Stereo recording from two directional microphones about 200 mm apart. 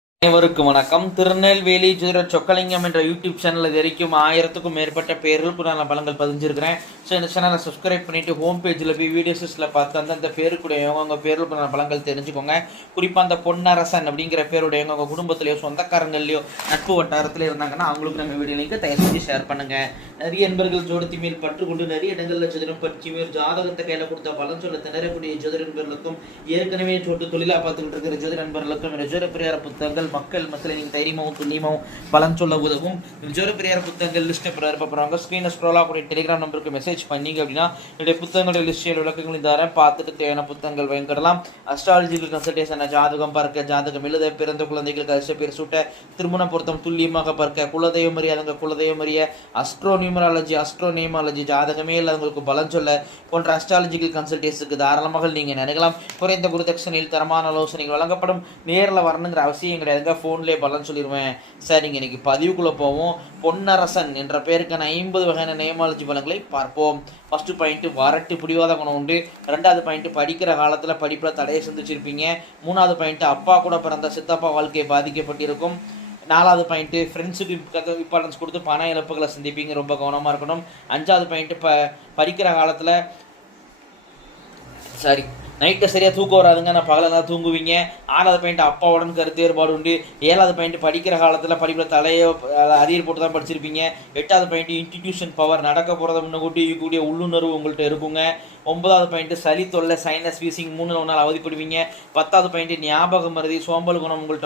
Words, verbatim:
அனைவருக்கும் வணக்கம். திருநெல்வேலி ஜோதிடர் சொக்கலிங்கம் என்ற யூடியூப் சேனல் இது வரைக்கும் ஆயிரத்துக்கும் மேற்பட்ட பேருக்கு நான் பலங்கள் பதிஞ்சிருக்கிறேன். ஸோ இந்த சேனலை சப்ஸ்கிரைப் பண்ணிவிட்டு ஹோம் பேஜில் போய் வீடியோஸில் பார்த்து அந்தந்த பேருக்குடையவங்க உங்கள் பேருக்கு நான் பலங்கள் தெரிஞ்சுக்கோங்க. குறிப்பாக அந்த பொன்னரசன் அப்படிங்கிற பேருடையவங்க உங்கள் குடும்பத்திலையோ சொந்தக்காரங்கள்லையோ நட்பு வட்டாரத்தில் இருந்தாங்கன்னா அவங்களுக்கு நம்ம வீடியோ லிங்க் தயவு செஞ்சு ஷேர் பண்ணுங்கள். நிறைய நண்பர்கள் ஜோடத்தி மேல் பற்று கொண்டு நிறைய இடங்களில் ஜோதிடம் பற்றி மேல் ஜாதகத்தை கையில் கொடுத்த பலன் சொல்ல திணறக்கூடிய ஜோதிட நண்பர்களுக்கும் ஏற்கனவே சொட்டு தொழிலாக பார்த்துக்கிட்டு இருக்கிற ஜோதிட நண்பர்களுக்கும் ஜோதிட பிரியார புத்தகங்கள் மக்கள் மத்தியில் நீங்கள் தைரியமாகவும் துல்லியமாகவும் பலன் சொல்ல உதவும். ஜோதிட பிரியார புத்தகங்கள் லிஸ்ட்டை போகிறாங்க. ஸ்க்ரீனில் ஸ்க்ரோலாக கூடிய டெலிகிராம் நம்பருக்கு மெசேஜ் பண்ணிங்க அப்படின்னா என்னுடைய புத்தகங்களுடைய லிஸ்டில் விளக்கங்கள் தரேன். பார்த்துட்டு தேவையான புத்தகங்கள் வாங்கிடலாம். அஸ்ட்ராலஜிக்கல் கன்சல்டேஷன், ஜாதகம் பார்க்க, ஜாதகம் எழுத, பிறந்த குழந்தைகளுக்கு அதிர்ஷ்ட பேர் சூட்ட, திருமண பொருத்தம் துல்லியமாக பார்க்க, குலதெய்வம் அறிய அதுங்க குலதெய்வம் அறிய, அஸ்ட்ரோ நியூமராலஜி, அஸ்ட்ரோ நேமாலஜி, ஜாதகமே இல்லாதவங்களுக்கு பலன் சொல்ல போன்ற அஸ்ட்ராலஜிக்கல் கன்சல்டேஷனுக்கு தாராளமாக நீங்கள் நினைக்கலாம். குறைந்த குருதட்சணையில் தரமான ஆலோசனைகள் வழங்கப்படும். நேரில் வரணுங்கிற அவசியம் கிடையாது. ஃபோன்லேயே பலன் சொல்லிடுவேன். சார் நீங்கள் இன்னைக்கு பதிவுக்குள்ளே போவோம். பொன்னரசன் என்ற பேருக்கான ஐம்பது வகையான நேமாலஜி பலன்களை பார்ப்போம். ஃபஸ்ட்டு பாயிண்ட்டு வரட்டு பிடிவாத குணம் உண்டு. ரெண்டாவது பாயிண்ட்டு படிக்கிற காலத்தில் படிப்பில் தடையை சந்திச்சிருப்பீங்க. மூணாவது பாயிண்ட்டு அப்பா கூட பிறந்த சித்தப்பா வாழ்க்கையை பாதிக்கப்பட்டிருக்கும். நாலாவது பாயிண்ட்டு ஃப்ரெண்ட்ஸுக்கு இம்பார்ட்டன்ஸ் கொடுத்து பண இழப்புகளை சந்திப்பீங்க, ரொம்ப கவனமாக இருக்கணும். அஞ்சாவது பாயிண்ட்டு ப படிக்கிற காலத்தில் சாரி நைட்டை சரியாக தூக்கம் வராதுங்க, நான் பகலில் தான் தூங்குவீங்க. ஆறாவது பாயிண்ட் அப்பாவுடன் கருத்து வேறுபாடு உண்டு. ஏழாவது பாயிண்ட் படிக்கிற காலத்தில் படிப்பில் தலையோ அரியர் போட்டு தான் படிச்சிருப்பீங்க. எட்டாவது பாயிண்ட் இன்ஸ்டிடியூஷன் பவர், நடக்க போகிறத முன்னக்கூட்டி கூடிய உள்ளுணர்வு உங்கள்கிட்ட இருக்குங்க. ஒன்பதாவது பாயிண்ட்டு சளி தொல்லை, சைனஸ் வீசிங் மூணு நாள் அவதிப்படுவீங்க. பத்தாவது பாயிண்ட்டு ஞாபகம் மருதி, சோம்பல் குணம் உங்கள்கிட்ட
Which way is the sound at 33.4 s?
50° left (ahead or behind).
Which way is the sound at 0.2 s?
30° left (ahead or behind).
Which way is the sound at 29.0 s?
5° left (ahead or behind).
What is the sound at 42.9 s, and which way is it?
A man's voice, 25° left (ahead or behind).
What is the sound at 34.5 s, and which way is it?
A man's voice, 35° left (ahead or behind).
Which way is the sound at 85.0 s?
35° left (ahead or behind).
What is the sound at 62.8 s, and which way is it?
Speech, 25° left (ahead or behind).